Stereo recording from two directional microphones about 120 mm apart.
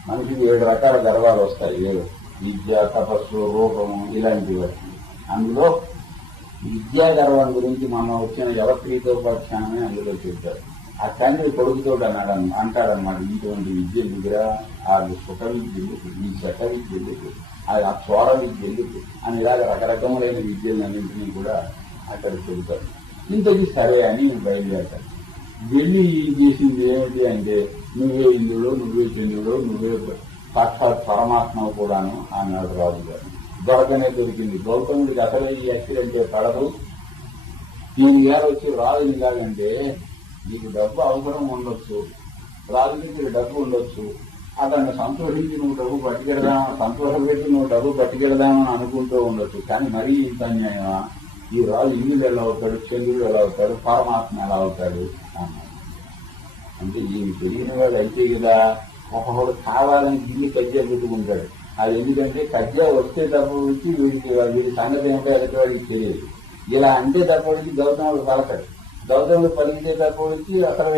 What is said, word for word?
మనిషికి ఏడు రకాల గర్వాలు వస్తాయి. ఏడు విద్య, తపస్సు, రూపము ఇలాంటివి. అందులో విద్యా గర్వం గురించి మనం వచ్చిన యవత్రీతోపాఖ్యానమే అందులో చెప్పారు. ఆ తండ్రి కొడుకుతో అన్నాడు అంటాడన్నమాట, ఇటువంటి విద్య ఎందుకురా, ఆ సుఖ విద్య ఎందుకు, ఈ శట విద్య ఎందుకు, ఆ చోర విద్య ఎందుకు అని ఇలాగ రకరకములైన విద్యలన్నింటినీ కూడా అక్కడ చెబుతారు. ఇంతకీ సరే అని బయలుదేరతారు. వెళ్ళి చేసింది ఏమిటి అంటే, నువ్వే ఇంద్రుడు, నువ్వే చంద్రుడు, నువ్వే సాక్షాత్ పరమాత్మ కూడాను అన్నాడు రాజు గారు. దొరకనే దొరికింది. గౌతముడికి అసలే ఈ యాక్సిడెంట్ పడదు. ఈయన గారు వచ్చి రాజుని కాదంటే, నీకు డబ్బు అవసరం ఉండొచ్చు, రాజు దగ్గర డబ్బు ఉండొచ్చు, అతన్ని సంతోషించి నువ్వు డబ్బు పట్టుకెడదామని, సంతోషం పెట్టి నువ్వు డబ్బు పట్టుకెడదామని అనుకుంటూ ఉండొచ్చు. కానీ మరీ ఇంత అన్యాయమా, ఈ రాజు ఇంద్రుడు ఎలా అవుతాడు, చంద్రుడు ఎలా అవుతాడు, పరమాత్మ ఎలా అవుతాడు అన్నాడు. అంటే ఈయన తెలియని వాడు అయితే కదా, ఒకడు కావాలని గిల్లి కజ్జా పెట్టుకుంటాడు. అది ఎందుకంటే కజ్జా వస్తే తప్ప వచ్చి వీడికి వీడి సంగతి ఏమిటో ఎదుటి వాడికి తెలియదు. ఇలా అంటే తప్ప వచ్చి గౌతముడు పలకడు, గౌతముడు పలికితే తప్ప వచ్చి అసలు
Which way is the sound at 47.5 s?
40° right (ahead or behind).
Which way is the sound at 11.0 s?
35° right (ahead or behind).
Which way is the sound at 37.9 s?
40° right (ahead or behind).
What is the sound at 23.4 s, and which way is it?
A man's voice, 35° right (ahead or behind).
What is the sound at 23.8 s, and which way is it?
A man's voice, 35° right (ahead or behind).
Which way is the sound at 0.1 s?
35° right (ahead or behind).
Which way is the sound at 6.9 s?
40° right (ahead or behind).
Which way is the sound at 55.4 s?
45° right (ahead or behind).